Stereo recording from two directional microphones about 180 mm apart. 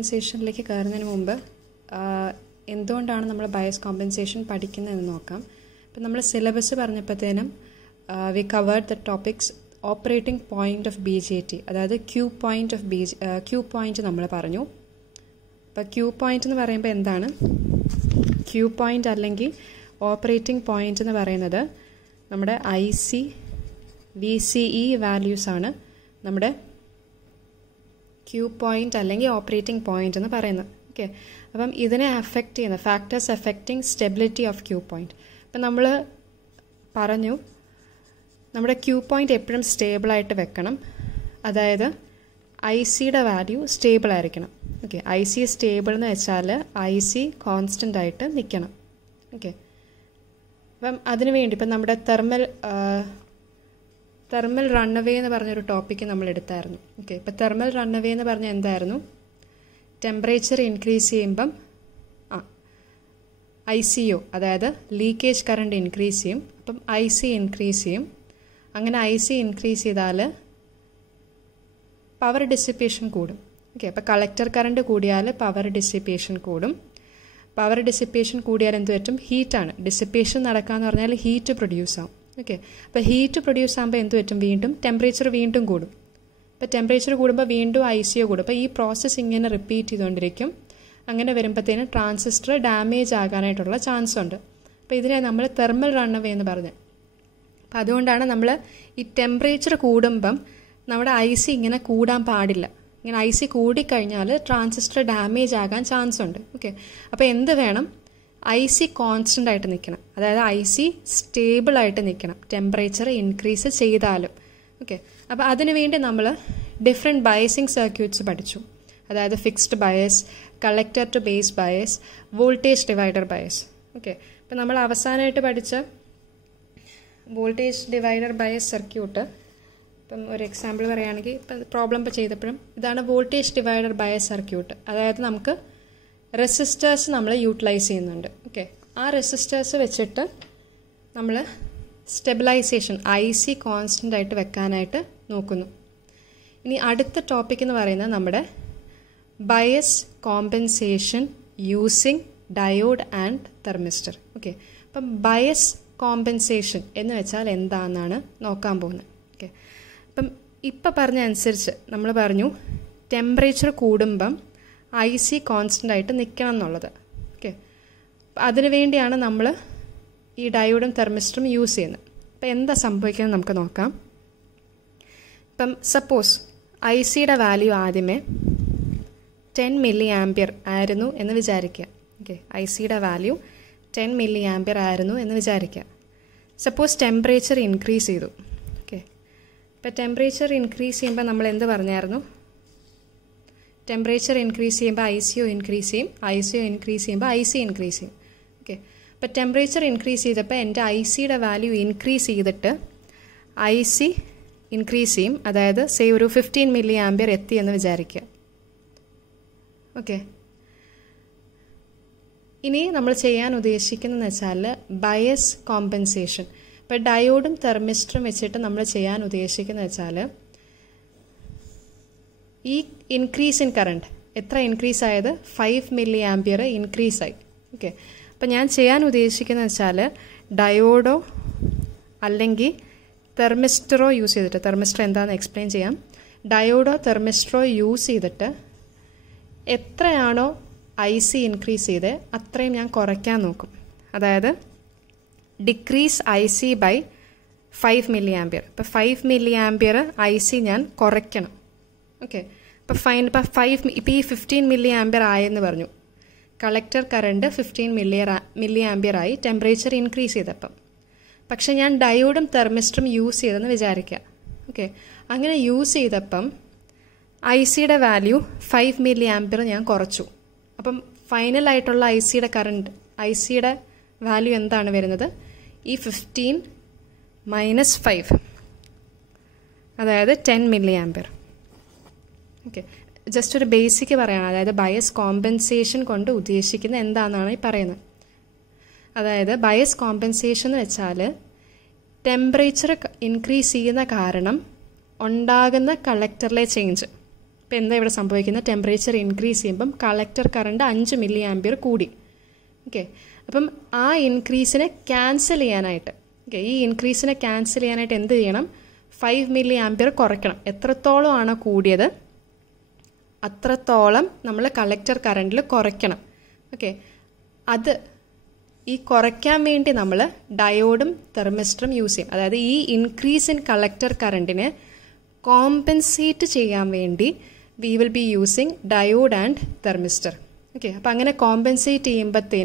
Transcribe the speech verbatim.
കോമ്പൻസേഷനിലേക്ക് കയറുന്നതിന് മുമ്പ് എന്തുകൊണ്ടാണ് നമ്മൾ ബയസ് കോമ്പൻസേഷൻ പഠിക്കുന്നതെന്ന് നോക്കാം. ഇപ്പം നമ്മൾ syllabus പറഞ്ഞപ്പോഴത്തേനും V covered the topics operating point of B J T, അതായത് Q point of B Q point നമ്മൾ പറഞ്ഞു. അപ്പോൾ ക്യൂ പോയിന്റ് എന്ന് പറയുമ്പോൾ എന്താണ് ക്യൂ പോയിന്റ് അല്ലെങ്കിൽ ഓപ്പറേറ്റിംഗ് പോയിന്റ് എന്ന് പറയുന്നത് നമ്മുടെ I C V C E വാല്യൂസാണ് നമ്മുടെ ക്യൂ പോയിന്റ് അല്ലെങ്കിൽ ഓപ്പറേറ്റിംഗ് പോയിന്റ് എന്ന് പറയുന്നത്. ഓക്കെ, അപ്പം ഇതിനെ അഫക്റ്റ് ചെയ്യുന്ന factors affecting stability of Q point. അപ്പം നമ്മൾ പറഞ്ഞു നമ്മുടെ ക്യൂ പോയിന്റ് എപ്പോഴും സ്റ്റേബിളായിട്ട് വെക്കണം, അതായത് ഐ സിയുടെ വാല്യൂ സ്റ്റേബിൾ ആയിരിക്കണം. ഓക്കെ, ഐ സി സ്റ്റേബിൾ എന്ന് വെച്ചാൽ ഐ സി കോൺസ്റ്റൻ്റ് ആയിട്ട് നിൽക്കണം. ഓക്കെ, അപ്പം അതിനു വേണ്ടി ഇപ്പം നമ്മുടെ തെർമൽ തെർമൽ റണ്ണവേ എന്ന് പറഞ്ഞൊരു ടോപ്പിക്ക് നമ്മൾ എടുത്തായിരുന്നു. ഓക്കെ, ഇപ്പോൾ തെർമൽ റണ്ണവേ എന്ന് പറഞ്ഞാൽ എന്തായിരുന്നു? ടെമ്പറേച്ചർ ഇൻക്രീസ് ചെയ്യുമ്പം ആ ഐ സി ഒ അതായത് ലീക്കേജ് കറണ്ട് ഇൻക്രീസ് ചെയ്യും, അപ്പം ഐ സി ഇൻക്രീസ് ചെയ്യും. അങ്ങനെ ഐ സി ഇൻക്രീസ് ചെയ്താൽ പവർ ഡിസിപ്പേഷൻ കൂടും. ഓക്കെ, അപ്പോൾ കളക്ടർ കറണ്ട് കൂടിയാൽ പവർ ഡിസിപ്പേഷൻ കൂടും. പവർ ഡിസിപ്പേഷൻ കൂടിയാൽ എന്ത് പറ്റും? ഹീറ്റാണ്. ഡിസിപ്പേഷൻ നടക്കാമെന്ന് പറഞ്ഞാൽ ഹീറ്റ് പ്രൊഡ്യൂസ് ആവും. ഓക്കെ, അപ്പോൾ ഹീറ്റ് പ്രൊഡ്യൂസ് ആകുമ്പോൾ എന്ത് പറ്റും? വീണ്ടും ടെമ്പറേച്ചർ വീണ്ടും കൂടും. അപ്പോൾ ടെമ്പറേച്ചർ കൂടുമ്പോൾ വീണ്ടും ഐ സി ഒ കൂടും. അപ്പോൾ ഈ പ്രോസസ്സ് ഇങ്ങനെ റിപ്പീറ്റ് ചെയ്തുകൊണ്ടിരിക്കും. അങ്ങനെ വരുമ്പോഴത്തേനും ട്രാൻസിസ്റ്റർ ഡാമേജ് ആകാനായിട്ടുള്ള ചാൻസ് ഉണ്ട്. അപ്പോൾ ഇതിനെ നമ്മൾ തെർമൽ റണ്ണവേ എന്ന് പറഞ്ഞത്. അപ്പം അതുകൊണ്ടാണ് നമ്മൾ ഈ ടെമ്പറേച്ചർ കൂടുമ്പം നമ്മുടെ ഐ സി ഇങ്ങനെ കൂടാൻ പാടില്ല. ഇങ്ങനെ ഐ സി കൂടിക്കഴിഞ്ഞാൽ ട്രാൻസിസ്റ്റർ ഡാമേജ് ആകാൻ ചാൻസ് ഉണ്ട്. ഓക്കെ, അപ്പോൾ എന്ത് വേണം? ഐ സി കോൺസ്റ്റൻ്റ് ആയിട്ട് നിൽക്കണം, അതായത് ഐ സി സ്റ്റേബിൾ ആയിട്ട് നിൽക്കണം ടെമ്പറേച്ചർ ഇൻക്രീസ് ചെയ്താലും. ഓക്കെ, അപ്പോൾ അതിനുവേണ്ടി നമ്മൾ ഡിഫറെൻറ്റ് ബയസിങ് സർക്യൂട്ട്സ് പഠിച്ചു, അതായത് fixed bias, collector to base bias, voltage divider bias. Okay, അപ്പോൾ നമ്മൾ അവസാനമായിട്ട് പഠിച്ച വോൾട്ടേജ് ഡിവൈഡർ ബയസ് സർക്യൂട്ട്, ഇപ്പം ഒരു എക്സാമ്പിൾ പറയുകയാണെങ്കിൽ ഇപ്പം പ്രോബ്ലം ചെയ്തപ്പോഴും ഇതാണ് വോൾട്ടേജ് ഡിവൈഡർ ബയസ് സർക്യൂട്ട്. അതായത് നമുക്ക് റെസിസ്റ്റേഴ്സ് നമ്മൾ യൂട്ടിലൈസ് ചെയ്യുന്നുണ്ട്. ഓക്കെ, ആ റെസിസ്റ്റേഴ്സ് വെച്ചിട്ട് നമ്മൾ സ്റ്റെബിലൈസേഷൻ ഐ സി കോൺസ്റ്റൻ്റ് ആയിട്ട് വെക്കാനായിട്ട് നോക്കുന്നു. ഇനി അടുത്ത ടോപ്പിക് എന്ന് പറയുന്നത് നമ്മുടെ bias compensation using diode and thermistor. Okay, അപ്പം ബയസ് കോമ്പൻസേഷൻ എന്ന് വെച്ചാൽ എന്താണെന്നാണ് നോക്കാൻ പോകുന്നത്. ഓക്കെ, അപ്പം ഇപ്പം പറഞ്ഞ അനുസരിച്ച് നമ്മൾ പറഞ്ഞു ടെമ്പറേച്ചർ കൂടുമ്പം ഐ സി കോൺസ്റ്റൻ്റ് ആയിട്ട് നിൽക്കണം എന്നുള്ളത്. ഓക്കെ, അതിനു വേണ്ടിയാണ് നമ്മൾ ഈ ഡയോഡും തെർമിസ്റ്ററും യൂസ് ചെയ്യുന്നത്. അപ്പോൾ എന്താ സംഭവിക്കുന്നത് നമുക്ക് നോക്കാം. ഇപ്പം സപ്പോസ് ഐ സിയുടെ വാല്യൂ ആദ്യമേ ടെൻ മില്ലി ആംപിയർ ആയിരുന്നു എന്ന് വിചാരിക്കുക. ഓക്കെ, ഐ സിയുടെ വാല്യൂ ടെൻ മില്ലി ആംപിയർ ആയിരുന്നു എന്ന് വിചാരിക്കുക. സപ്പോസ് ടെമ്പറേച്ചർ ഇൻക്രീസ് ചെയ്തു. ഓക്കെ, ഇപ്പോൾ ടെമ്പറേച്ചർ ഇൻക്രീസ് ചെയ്യുമ്പോൾ നമ്മൾ എന്ത് പറഞ്ഞായിരുന്നു? ടെമ്പറേച്ചർ ഇൻക്രീസ് ചെയ്യുമ്പോൾ ഐ സി ഒ ഇൻക്രീസ് ചെയ്യും, ഐ സി ഒ ഇൻക്രീസ് ചെയ്യുമ്പോൾ ഐ സി ഇൻക്രീസ് ചെയ്യും. ഓക്കെ, അപ്പോൾ ടെമ്പറേച്ചർ ഇൻക്രീസ് ചെയ്തപ്പോൾ എൻ്റെ ഐ സിയുടെ വാല്യൂ ഇൻക്രീസ് ചെയ്തിട്ട് ഐ സി ഇൻക്രീസ് ചെയ്യും. അതായത് സേ ഒരു ഫിഫ്റ്റീൻ മില്ലി ആംപിയർ എത്തി എന്ന് വിചാരിക്കുക. ഓക്കെ, ഇനി നമ്മൾ ചെയ്യാൻ ഉദ്ദേശിക്കുന്നതെന്ന് വെച്ചാൽ ബയസ് കോമ്പൻസേഷൻ. ഇപ്പോൾ ഡയോഡും തെർമിസ്റ്ററും വെച്ചിട്ട് നമ്മൾ ചെയ്യാൻ ഉദ്ദേശിക്കുന്നത് വെച്ചാൽ ഈ ഇൻക്രീസ് ഇൻ കറണ്ട് എത്ര ഇൻക്രീസ് ആയത്? ഫൈവ് മില്ലി ആംപിയർ ഇൻക്രീസ് ആയി. ഓക്കെ, അപ്പം ഞാൻ ചെയ്യാൻ ഉദ്ദേശിക്കുന്നത് വെച്ചാൽ ഡയോഡോ അല്ലെങ്കിൽ തെർമിസ്റ്ററോ യൂസ് ചെയ്തിട്ട്, തെർമിസ്റ്റർ എന്താണെന്ന് എക്സ്പ്ലെയിൻ ചെയ്യാം. ഡയോഡോ തെർമിസ്റ്ററോ യൂസ് ചെയ്തിട്ട് എത്രയാണോ ഐ സി ഇൻക്രീസ് ചെയ്ത് അത്രയും ഞാൻ കുറയ്ക്കാൻ നോക്കും. അതായത് decrease I C by five milli ampere. ഇപ്പോൾ five milli ampere I C ഞാൻ കുറയ്ക്കണം. ഓക്കെ, ഇപ്പോൾ ഫൈൻ ഇപ്പോൾ ഫൈവ് ഇപ്പോൾ ഈ ഫിഫ്റ്റീൻ മില്ലി ആംപിയർ ആയെന്ന് പറഞ്ഞു. Collector current fifteen milli milli ampere ആയി ടെമ്പറേച്ചർ ഇൻക്രീസ് ചെയ്തപ്പം. പക്ഷെ ഞാൻ ഡയോഡും തെർമിസ്റ്ററും യൂസ് ചെയ്തെന്ന് വിചാരിക്കുക. ഓക്കെ, അങ്ങനെ യൂസ് ചെയ്തപ്പം ഐ സിയുടെ വാല്യൂ ഫൈവ് മില്ലി ആംപിയർ ഞാൻ കുറച്ചു. അപ്പം ഫൈനലായിട്ടുള്ള ഐ സിയുടെ കറണ്ട് ഐ സിയുടെ വാല്യൂ എന്താണ് വരുന്നത്? ഈ ഫിഫ്റ്റീൻ മൈനസ് ഫൈവ്, അതായത് ten milli ampere. Okay, just ഒരു ബേസിക് പറയണം. അതായത് ബയസ് കോമ്പൻസേഷൻ കൊണ്ട് ഉദ്ദേശിക്കുന്നത് എന്താണെന്നാണ് ഈ പറയുന്നത്. അതായത് ബയസ് കോമ്പൻസേഷൻ എന്ന് വെച്ചാൽ ടെമ്പറേച്ചർ ഇൻക്രീസ് ചെയ്യുന്ന കാരണം ഉണ്ടാകുന്ന കളക്ടറിലെ ചേഞ്ച്. ഇപ്പം എന്താ ഇവിടെ സംഭവിക്കുന്നത്? ടെമ്പറേച്ചർ ഇൻക്രീസ് ചെയ്യുമ്പം കളക്ടർ കറണ്ട് അഞ്ച് മില്ലി ആംപിയർ കൂടി. ഓക്കെ, അപ്പം ആ ഇൻക്രീസിനെ ക്യാൻസൽ ചെയ്യാനായിട്ട്, ഓക്കെ, ഈ ഇൻക്രീസിനെ ക്യാൻസൽ ചെയ്യാനായിട്ട് എന്ത് ചെയ്യണം? ഫൈവ് മില്ലി ആംപിയർ കുറയ്ക്കണം. എത്രത്തോളം ആണോ കൂടിയത് അത്രത്തോളം നമ്മൾ കളക്ടർ കറണ്ടിൽ കുറയ്ക്കണം. ഓക്കെ, അത് ഈ കുറയ്ക്കാൻ വേണ്ടി നമ്മൾ ഡയോഡും തെർമിസ്റ്ററും യൂസ് ചെയ്യും. അതായത് ഈ ഇൻക്രീസ് ഇൻ കളക്ടർ കറണ്ടിനെ കോമ്പൻസേറ്റ് ചെയ്യാൻ വേണ്ടി we will be using diode and thermistor. Okay, അപ്പം അങ്ങനെ കോമ്പൻസേറ്റ് ചെയ്യുമ്പോഴത്തേനും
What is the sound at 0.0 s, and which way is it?
A woman's voice, 40° right (ahead or behind).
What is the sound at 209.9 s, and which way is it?
A woman's voice, 50° right (ahead or behind).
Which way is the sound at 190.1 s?
45° right (ahead or behind).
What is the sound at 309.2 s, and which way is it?
A woman's voice, 45° right (ahead or behind).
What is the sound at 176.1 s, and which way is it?
A woman's voice, 45° right (ahead or behind).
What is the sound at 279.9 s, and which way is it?
A woman's voice, 55° right (ahead or behind).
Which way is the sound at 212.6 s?
45° right (ahead or behind).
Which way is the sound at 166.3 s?
45° right (ahead or behind).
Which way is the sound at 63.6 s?
45° right (ahead or behind).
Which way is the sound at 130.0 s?
40° right (ahead or behind).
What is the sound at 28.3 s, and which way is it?
A woman's voice, 40° right (ahead or behind).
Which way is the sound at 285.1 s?
45° right (ahead or behind).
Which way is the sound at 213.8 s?
45° right (ahead or behind).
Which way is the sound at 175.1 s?
45° right (ahead or behind).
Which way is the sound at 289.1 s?
50° right (ahead or behind).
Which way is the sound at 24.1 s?
40° right (ahead or behind).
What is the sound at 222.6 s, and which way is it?
A woman's voice, 45° right (ahead or behind).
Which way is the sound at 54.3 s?
40° right (ahead or behind).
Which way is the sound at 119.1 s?
45° right (ahead or behind).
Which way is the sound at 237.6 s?
45° right (ahead or behind).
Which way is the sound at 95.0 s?
40° right (ahead or behind).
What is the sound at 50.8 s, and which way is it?
A woman's voice, 40° right (ahead or behind).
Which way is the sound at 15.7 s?
40° right (ahead or behind).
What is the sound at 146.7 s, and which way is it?
A woman's voice, 40° right (ahead or behind).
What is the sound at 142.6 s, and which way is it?
A woman's voice, 45° right (ahead or behind).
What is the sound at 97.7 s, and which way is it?
A woman's voice, 45° right (ahead or behind).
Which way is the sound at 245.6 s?
55° right (ahead or behind).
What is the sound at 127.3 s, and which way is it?
A woman's voice, 50° right (ahead or behind).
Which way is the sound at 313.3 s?
45° right (ahead or behind).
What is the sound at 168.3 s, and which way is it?
A woman's voice, 45° right (ahead or behind).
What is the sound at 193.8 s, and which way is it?
A woman's voice, 50° right (ahead or behind).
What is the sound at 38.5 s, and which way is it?
A woman's voice, 40° right (ahead or behind).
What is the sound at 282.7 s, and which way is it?
A woman's voice, 55° right (ahead or behind).